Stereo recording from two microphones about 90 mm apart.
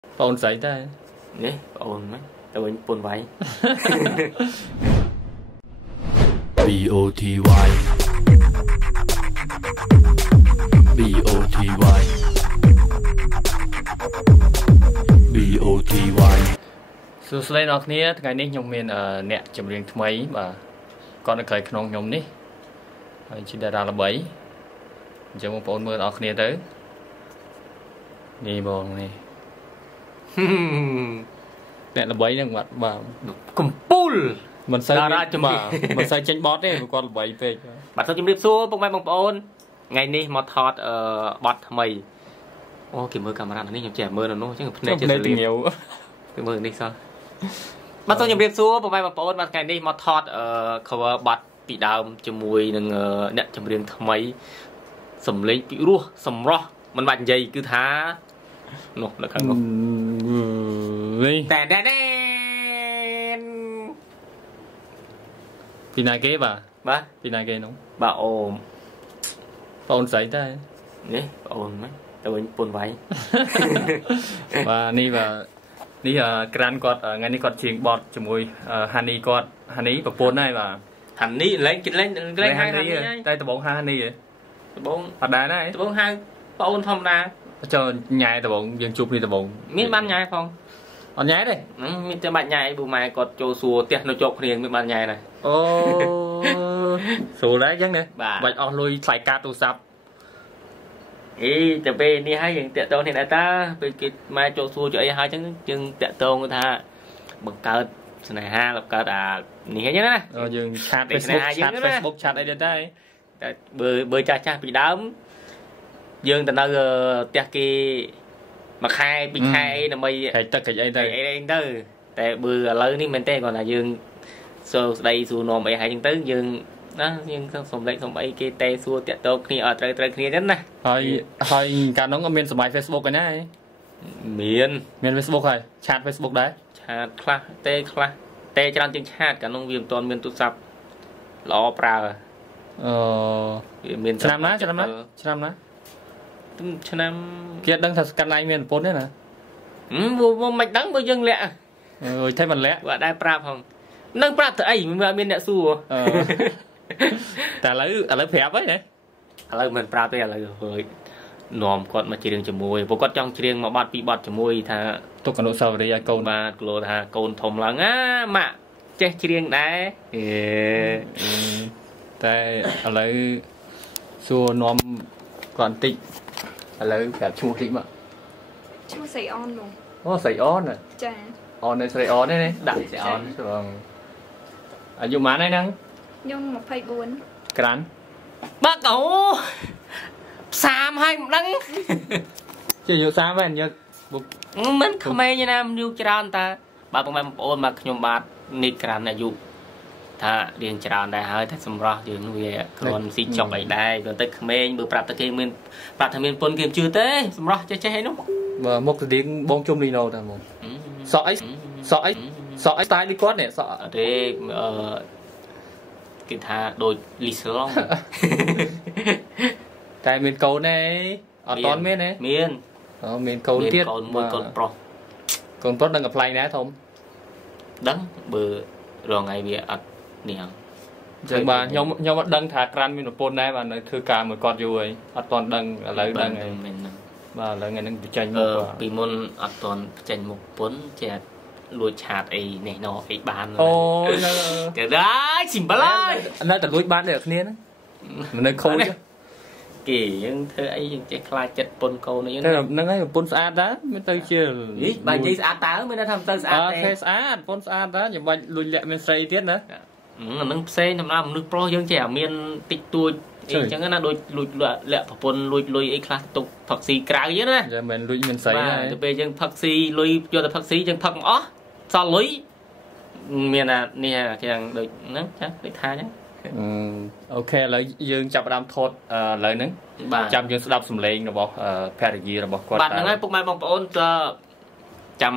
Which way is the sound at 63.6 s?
25° right (ahead or behind).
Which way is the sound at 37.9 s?
20° right (ahead or behind).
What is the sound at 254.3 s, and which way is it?
A man's voice, 75° right (ahead or behind).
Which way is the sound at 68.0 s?
25° right (ahead or behind).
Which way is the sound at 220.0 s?
45° right (ahead or behind).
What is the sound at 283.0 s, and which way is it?
Speech, centre (ahead or behind).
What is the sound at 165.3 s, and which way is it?
Speech, 50° right (ahead or behind).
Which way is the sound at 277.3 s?
65° right (ahead or behind).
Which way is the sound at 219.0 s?
10° right (ahead or behind).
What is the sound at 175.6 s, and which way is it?
Speech, 5° left (ahead or behind).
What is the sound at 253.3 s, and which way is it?
Speech, 55° right (ahead or behind).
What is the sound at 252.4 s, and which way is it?
Speech, 30° right (ahead or behind).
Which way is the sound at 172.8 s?
65° right (ahead or behind).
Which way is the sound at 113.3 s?
10° right (ahead or behind).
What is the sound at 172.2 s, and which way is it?
Speech, 60° right (ahead or behind).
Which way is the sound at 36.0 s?
35° left (ahead or behind).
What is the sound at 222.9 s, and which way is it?
Speech, 45° right (ahead or behind).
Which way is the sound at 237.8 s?
20° right (ahead or behind).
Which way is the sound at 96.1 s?
60° right (ahead or behind).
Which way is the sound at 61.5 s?
45° right (ahead or behind).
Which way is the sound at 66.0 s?
60° right (ahead or behind).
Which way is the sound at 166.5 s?
15° right (ahead or behind).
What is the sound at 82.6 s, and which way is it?
Speech, 25° right (ahead or behind).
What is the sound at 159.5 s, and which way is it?
Speech, 35° right (ahead or behind).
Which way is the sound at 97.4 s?
50° right (ahead or behind).